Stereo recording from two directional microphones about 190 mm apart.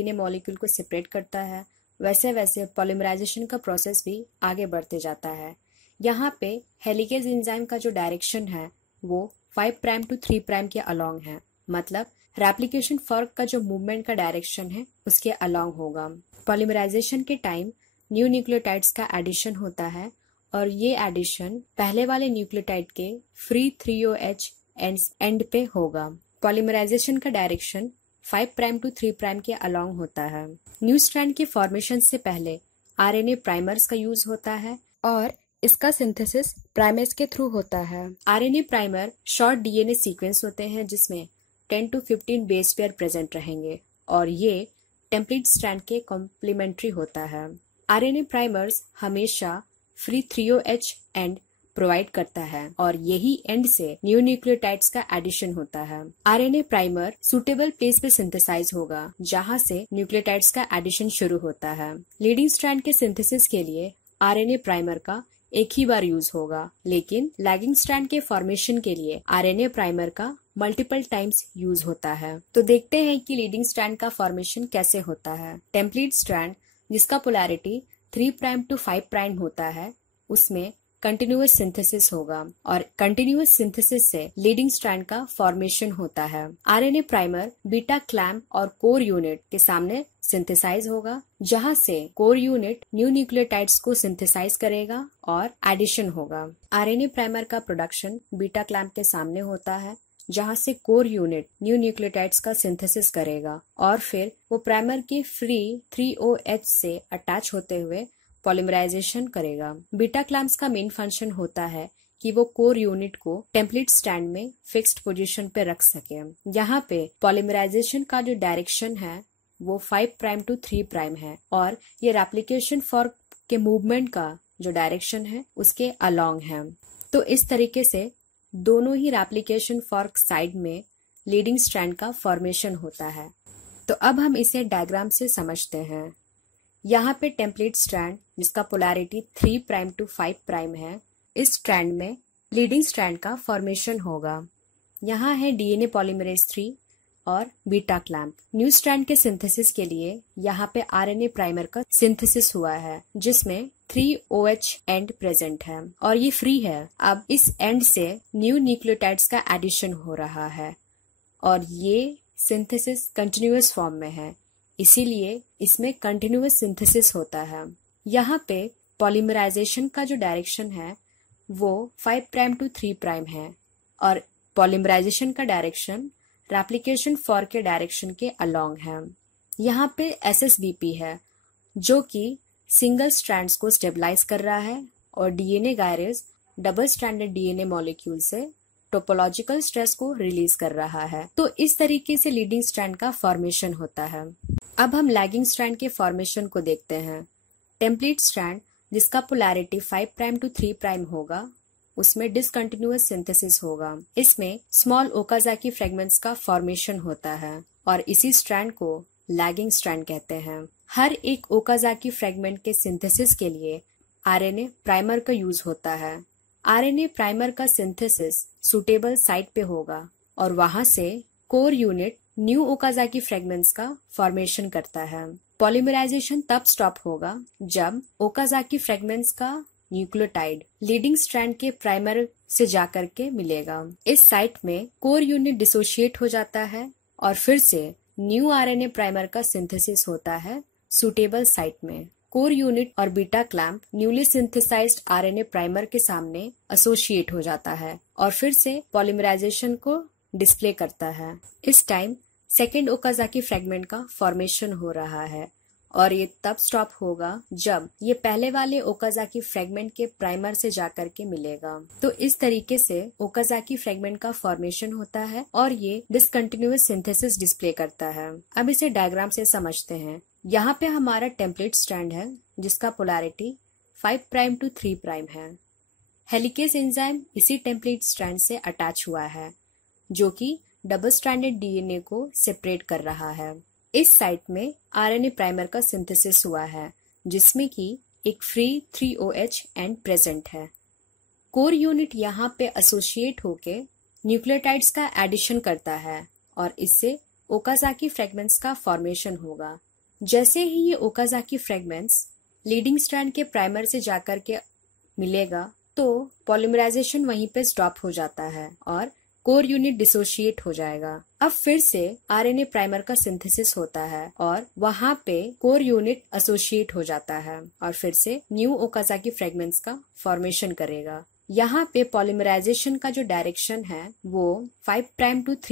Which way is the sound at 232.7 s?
40° left (ahead or behind).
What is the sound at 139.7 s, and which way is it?
A woman's voice, 40° left (ahead or behind).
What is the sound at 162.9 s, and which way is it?
A woman's voice, 35° left (ahead or behind).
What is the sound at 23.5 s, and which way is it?
Speech, 35° left (ahead or behind).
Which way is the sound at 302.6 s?
40° left (ahead or behind).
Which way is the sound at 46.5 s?
40° left (ahead or behind).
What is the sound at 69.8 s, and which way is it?
Speech, 40° left (ahead or behind).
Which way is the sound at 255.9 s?
40° left (ahead or behind).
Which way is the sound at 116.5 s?
35° left (ahead or behind).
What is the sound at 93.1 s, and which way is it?
A woman's voice, 30° left (ahead or behind).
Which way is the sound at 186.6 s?
35° left (ahead or behind).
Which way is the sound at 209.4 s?
40° left (ahead or behind).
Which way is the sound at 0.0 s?
35° left (ahead or behind).